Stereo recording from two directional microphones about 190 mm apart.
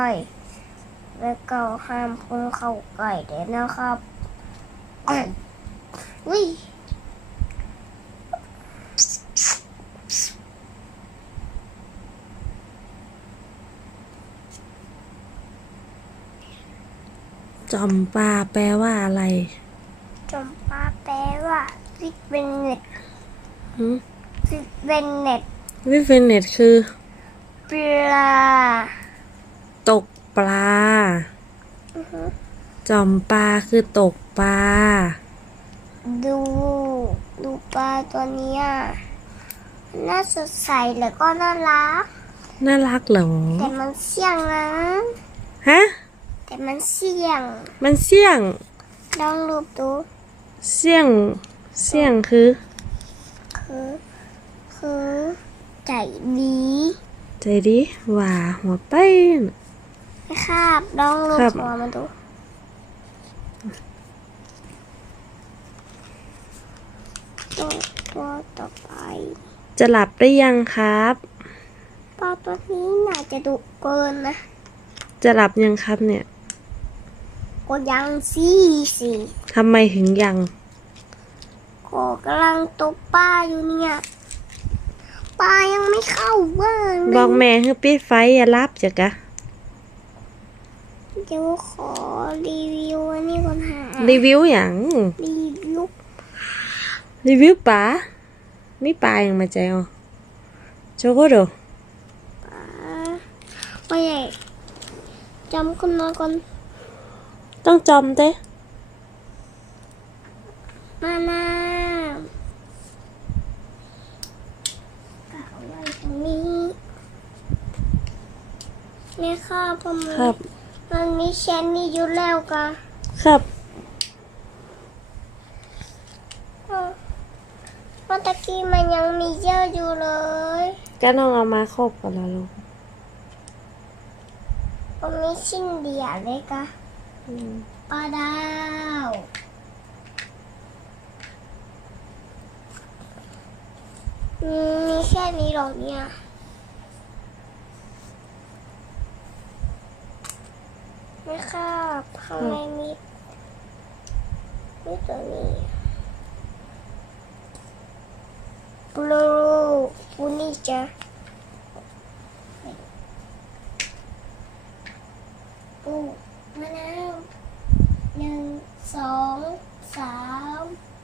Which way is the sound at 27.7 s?
Centre (ahead or behind).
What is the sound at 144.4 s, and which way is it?
A child's voice, 10° left (ahead or behind).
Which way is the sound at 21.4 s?
5° right (ahead or behind).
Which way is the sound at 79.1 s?
Centre (ahead or behind).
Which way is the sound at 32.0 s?
Centre (ahead or behind).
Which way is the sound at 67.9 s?
10° left (ahead or behind).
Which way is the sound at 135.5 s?
15° left (ahead or behind).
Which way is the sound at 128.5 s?
10° left (ahead or behind).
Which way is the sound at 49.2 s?
15° left (ahead or behind).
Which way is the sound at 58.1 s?
Centre (ahead or behind).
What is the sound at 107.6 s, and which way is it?
Child singing, 10° left (ahead or behind).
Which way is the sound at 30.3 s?
10° left (ahead or behind).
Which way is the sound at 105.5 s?
5° left (ahead or behind).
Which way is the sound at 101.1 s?
10° left (ahead or behind).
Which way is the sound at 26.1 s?
60° left (ahead or behind).